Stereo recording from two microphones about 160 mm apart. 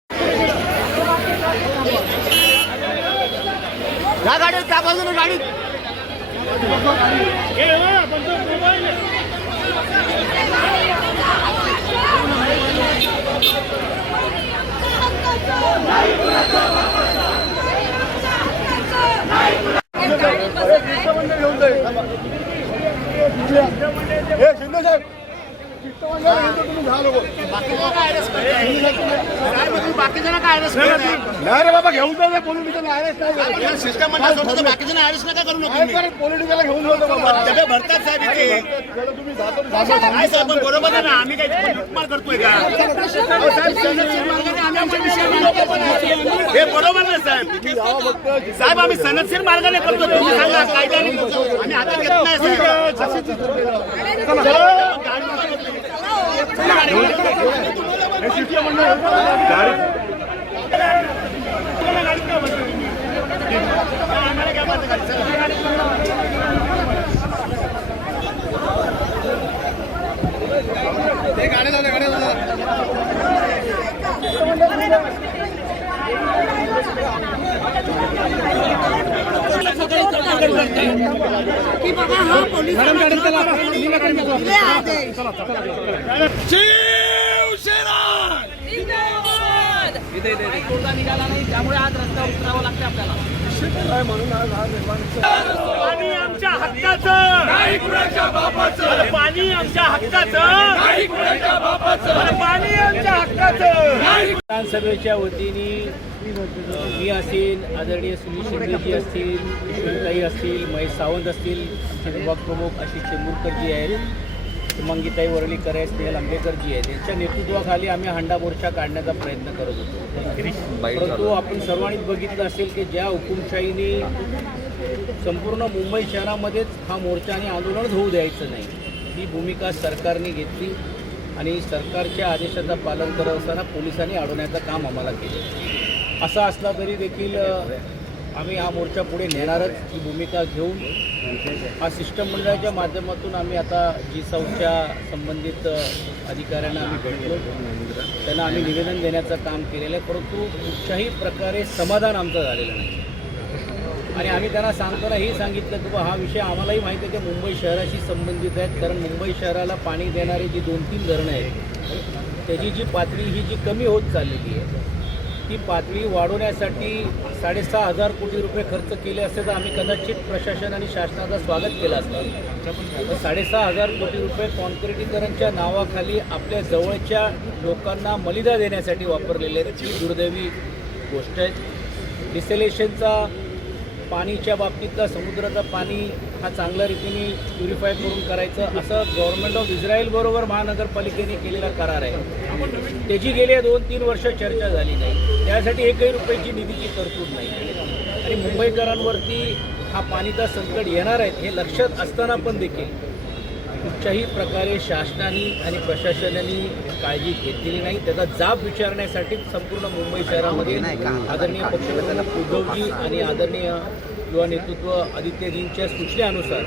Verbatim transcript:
या गाडीत त्या बाजूने गाडीत हे शिंदे साहेब बाकीच्या काय अरेस्ट नाही रे बाबा घेऊन जाऊ पॉलिटिकल अरेस्ट नाही सिस्टम म्हणजे बाकीच्या अरेस्ट नका करू नका पॉलिटिकल घेऊन जाऊ बाबा डबे भरतात साहेब इथे तुम्ही जातो बरोबर आहे ना आम्ही काही लुटमार करतोय का हे बरोबर नाही साहेब साहेब आम्ही सनदशीर मार्गाने करतो तुम्ही सांगा कायद्याने आम्ही हातात घेत नाही की बाबा हा पोलीस तोडगा निघाला नाही त्यामुळे आज रस्त्यावर उतरावं लागतं आपल्याला म्हणून आज हा निर्माण पाणी आमच्या हक्काचं नाही कुणाच्या बापाचं पाणी आमच्या हक्काचं नाही कुणाच्या बापाचं पाणी आमच्या हक्काचं विधानसभेच्या वतीने मी असेल आदरणीय सुनील शिंदेजी असतील विष्णुताई असतील महेश सावंत असतील आमचे विभाग प्रमुख आशिष चेंबूरकरजी आहेत मंगीताई वर्लीकर आहेत स्नेहल आंबेकरजी आहेत यांच्या नेतृत्वाखाली आम्ही हांडा मोर्चा काढण्याचा प्रयत्न करत होतो परंतु आपण सर्वांनीच बघितलं असेल की ज्या हुकुमशाहीने संपूर्ण मुंबई शहरामध्येच हा मोर्चा आणि आंदोलन होऊ द्यायचं नाही ही भूमिका सरकारने घेतली आणि सरकारच्या आदेशाचं पालन करत असताना पोलिसांनी अडवण्याचं काम आम्हाला केलं असं असला तरी देखील आम्ही हा मोर्चा पुढे नेणारच ही भूमिका घेऊन हा शिष्टमंडळाच्या माध्यमातून आम्ही आता जी चौच्या संबंधित अधिकाऱ्यांना आम्ही भेटलो त्यांना आम्ही निवेदन देण्याचं काम केलेलं आहे परंतु कुठच्याही प्रकारे समाधान आमचं झालेलं नाही आणि आम्ही त्यांना सांगताना हे सांगितलं की बा हा विषय आम्हालाही माहिती आहे की मुंबई शहराशी संबंधित आहेत कारण मुंबई शहराला पाणी देणारी जी दोन तीन धरणं आहेत त्याची जी पातळी ही जी कमी होत चाललेली आहे ती पातळी वाढवण्यासाठी साडेसहा हजार कोटी रुपये खर्च केले असते तर आम्ही कदाचित प्रशासन आणि शासनाचं स्वागत केलं असतं साडेसहा हजार कोटी रुपये कॉन्क्रिटीकरणच्या नावाखाली आपल्या जवळच्या लोकांना मलिदा देण्यासाठी वापरलेले आहेत ही दुर्दैवी गोष्ट आहे डिसेलेशनचा पाणीच्या बाबतीतला समुद्राचं पाणी हा चांगल्या रीतीने प्युरिफाय करून करायचं असं गव्हर्नमेंट ऑफ इस्रायलबरोबर महानगरपालिकेने केलेला करार आहे त्याची गेल्या दोन तीन वर्ष चर्चा झाली नाही त्यासाठी एकही रुपयाची निधीची तरतूद नाही आणि मुंबईकरांवरती हा पाणीचा संकट येणार आहे हे लक्षात असताना पण देखील कुठच्याही प्रकारे शासनाने आणि प्रशासनाने काळजी घेतलेली नाही त्याचा जाब विचारण्यासाठी संपूर्ण मुंबई शहरामध्ये आदरणीय पक्षप्रमुख उद्धवजी आणि आदरणीय युवा नेतृत्व आदित्यजींच्या सूचनेनुसार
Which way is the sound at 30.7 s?
Centre (ahead or behind).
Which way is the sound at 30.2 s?
10° left (ahead or behind).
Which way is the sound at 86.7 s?
45° left (ahead or behind).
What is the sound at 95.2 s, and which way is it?
Speech, centre (ahead or behind).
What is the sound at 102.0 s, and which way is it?
Speech, centre (ahead or behind).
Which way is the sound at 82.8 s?
40° right (ahead or behind).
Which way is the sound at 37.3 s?
40° left (ahead or behind).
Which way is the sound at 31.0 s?
20° left (ahead or behind).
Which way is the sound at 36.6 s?
30° left (ahead or behind).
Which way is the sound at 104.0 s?
20° left (ahead or behind).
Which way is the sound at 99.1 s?
5° right (ahead or behind).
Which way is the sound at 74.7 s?
Centre (ahead or behind).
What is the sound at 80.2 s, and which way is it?
Chatter, 5° left (ahead or behind).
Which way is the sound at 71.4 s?
90° left.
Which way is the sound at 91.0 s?
15° right (ahead or behind).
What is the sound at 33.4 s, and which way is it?
Speech, 25° left (ahead or behind).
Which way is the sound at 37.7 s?
60° left (ahead or behind).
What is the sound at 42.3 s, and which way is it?
Speech, 45° left (ahead or behind).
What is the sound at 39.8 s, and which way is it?
Speech, 55° left (ahead or behind).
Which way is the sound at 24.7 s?
40° left (ahead or behind).